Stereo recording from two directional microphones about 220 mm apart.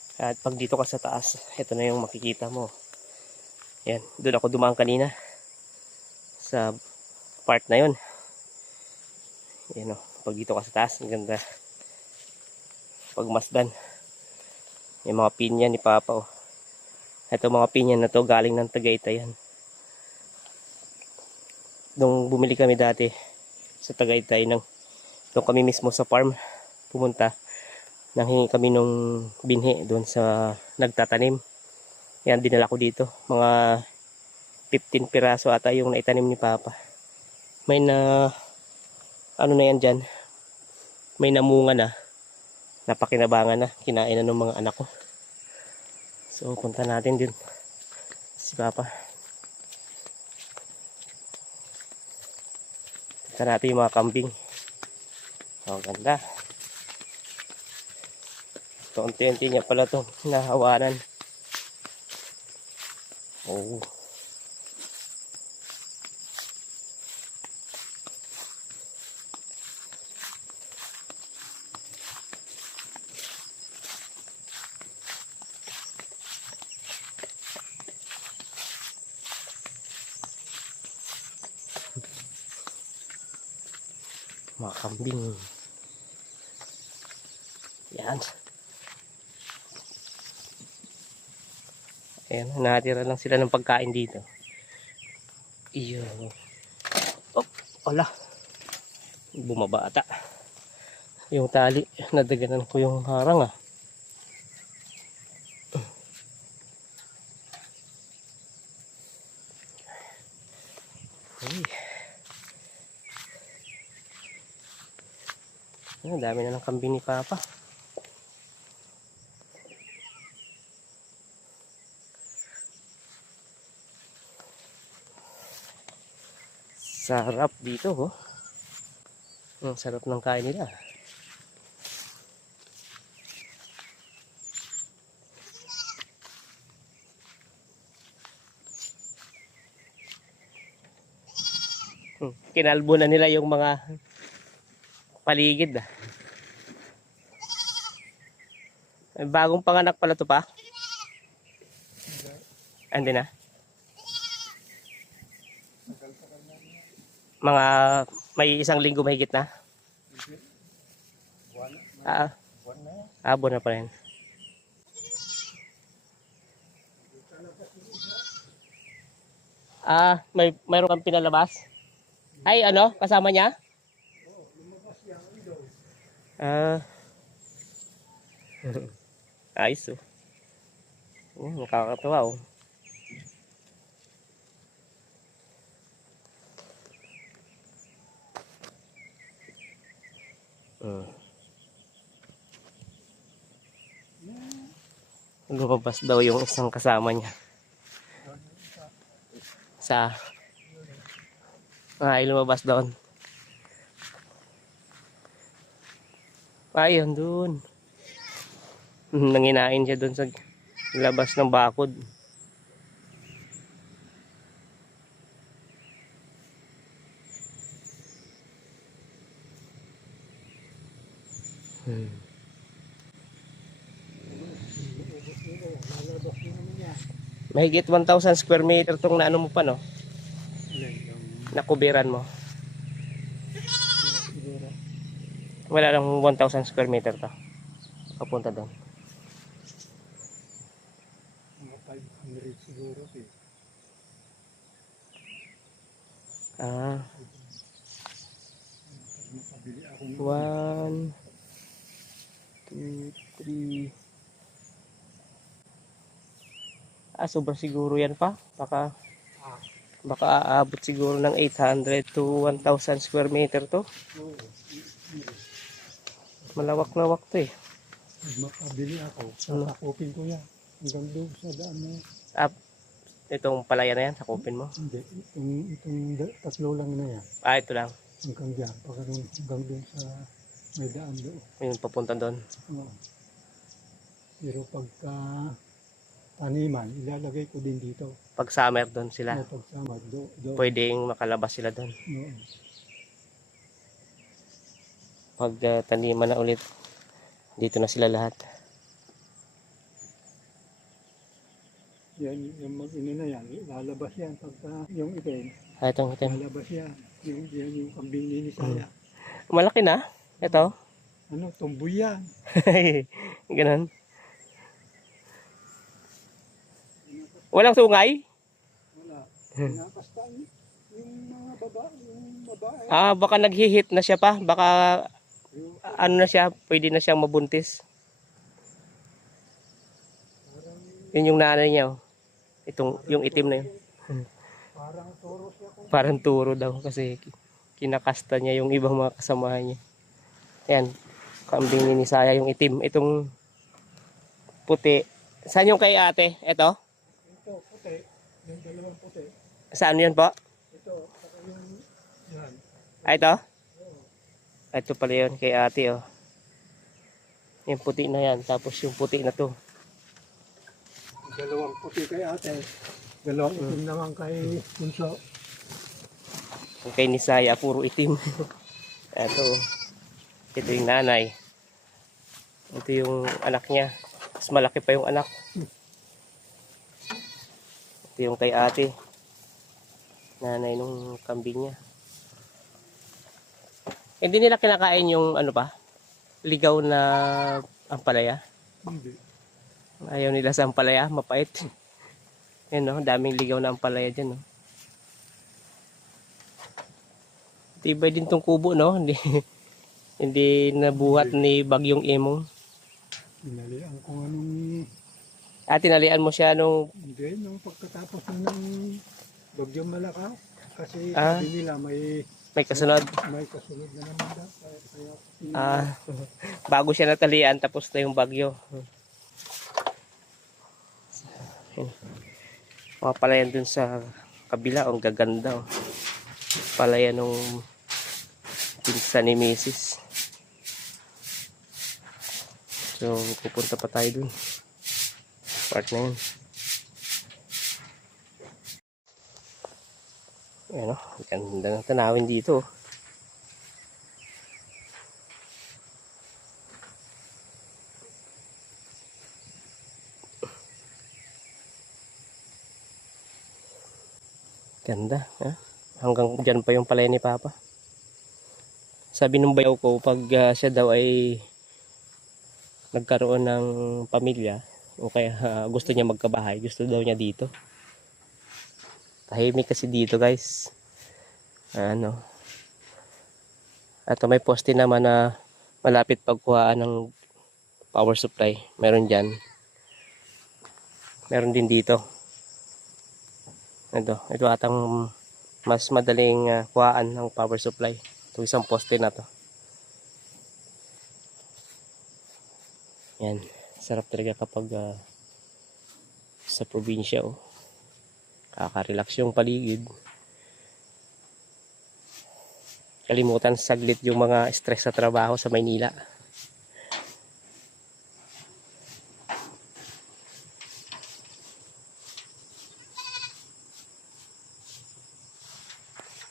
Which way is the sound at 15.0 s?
5° left (ahead or behind).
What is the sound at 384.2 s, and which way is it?
Speech, 20° left (ahead or behind).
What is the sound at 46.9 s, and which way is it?
Speech, 10° left (ahead or behind).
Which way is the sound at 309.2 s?
10° left (ahead or behind).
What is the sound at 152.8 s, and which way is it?
Speech, 10° left (ahead or behind).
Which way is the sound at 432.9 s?
10° left (ahead or behind).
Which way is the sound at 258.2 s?
Centre (ahead or behind).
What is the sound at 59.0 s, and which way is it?
Speech, 20° left (ahead or behind).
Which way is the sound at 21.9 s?
15° left (ahead or behind).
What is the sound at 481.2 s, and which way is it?
Speech, 10° right (ahead or behind).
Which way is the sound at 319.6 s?
5° left (ahead or behind).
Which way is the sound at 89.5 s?
Centre (ahead or behind).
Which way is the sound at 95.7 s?
25° left (ahead or behind).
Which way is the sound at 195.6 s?
20° left (ahead or behind).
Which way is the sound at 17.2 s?
10° left (ahead or behind).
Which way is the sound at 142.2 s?
10° left (ahead or behind).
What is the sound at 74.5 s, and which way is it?
Walk, 5° right (ahead or behind).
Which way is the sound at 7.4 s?
5° left (ahead or behind).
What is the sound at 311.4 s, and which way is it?
Speech, 30° left (ahead or behind).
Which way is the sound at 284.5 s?
35° right (ahead or behind).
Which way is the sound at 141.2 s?
35° left (ahead or behind).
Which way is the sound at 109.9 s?
5° left (ahead or behind).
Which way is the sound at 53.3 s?
10° left (ahead or behind).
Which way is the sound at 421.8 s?
20° left (ahead or behind).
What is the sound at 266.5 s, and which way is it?
Speech, 10° left (ahead or behind).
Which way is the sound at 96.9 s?
25° left (ahead or behind).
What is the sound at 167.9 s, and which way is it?
Goat, 50° left (ahead or behind).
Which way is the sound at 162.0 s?
15° left (ahead or behind).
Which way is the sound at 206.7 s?
15° left (ahead or behind).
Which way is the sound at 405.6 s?
15° left (ahead or behind).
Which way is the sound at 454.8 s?
20° right (ahead or behind).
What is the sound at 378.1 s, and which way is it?
Speech, 15° left (ahead or behind).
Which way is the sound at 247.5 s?
20° right (ahead or behind).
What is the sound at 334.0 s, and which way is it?
Cricket, 15° left (ahead or behind).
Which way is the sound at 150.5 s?
Centre (ahead or behind).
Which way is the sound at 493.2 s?
30° right (ahead or behind).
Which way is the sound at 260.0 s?
20° left (ahead or behind).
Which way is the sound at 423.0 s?
10° left (ahead or behind).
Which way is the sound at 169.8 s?
20° left (ahead or behind).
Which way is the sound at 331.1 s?
15° left (ahead or behind).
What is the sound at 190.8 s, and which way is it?
Speech, 10° left (ahead or behind).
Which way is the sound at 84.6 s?
15° left (ahead or behind).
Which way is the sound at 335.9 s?
10° left (ahead or behind).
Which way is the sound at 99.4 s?
30° left (ahead or behind).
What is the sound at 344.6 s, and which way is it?
Speech, 10° left (ahead or behind).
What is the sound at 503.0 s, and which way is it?
Speech, 25° right (ahead or behind).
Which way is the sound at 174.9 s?
55° left (ahead or behind).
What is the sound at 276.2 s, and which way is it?
Speech, 25° right (ahead or behind).